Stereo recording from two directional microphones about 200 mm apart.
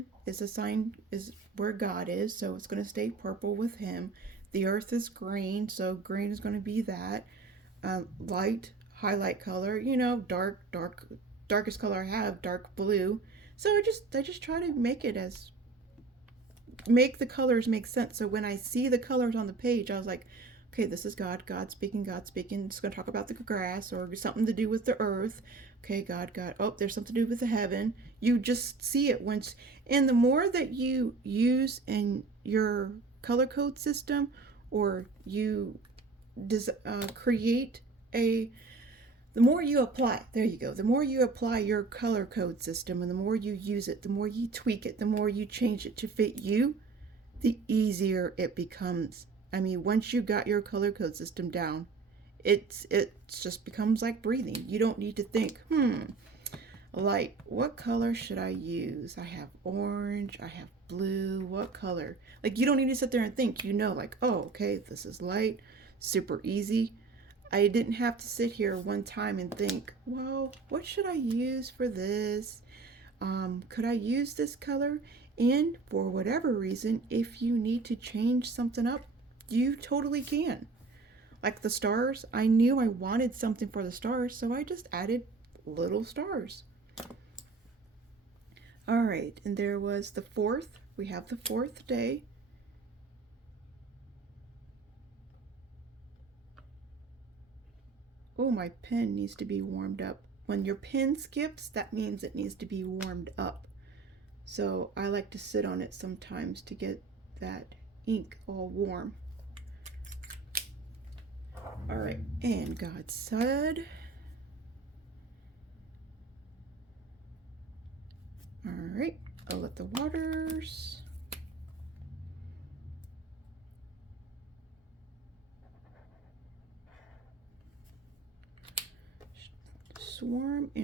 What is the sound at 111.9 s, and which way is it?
Speech, 55° right (ahead or behind).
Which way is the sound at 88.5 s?
55° right (ahead or behind).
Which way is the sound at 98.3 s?
55° right (ahead or behind).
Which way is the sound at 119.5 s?
55° right (ahead or behind).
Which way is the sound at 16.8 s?
50° right (ahead or behind).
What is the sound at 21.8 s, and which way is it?
Speech, 45° right (ahead or behind).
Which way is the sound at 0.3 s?
50° right (ahead or behind).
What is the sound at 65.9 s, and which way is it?
Speech, 50° right (ahead or behind).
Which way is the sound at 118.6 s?
50° right (ahead or behind).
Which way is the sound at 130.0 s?
55° right (ahead or behind).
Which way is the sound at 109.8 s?
40° right (ahead or behind).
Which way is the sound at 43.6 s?
50° right (ahead or behind).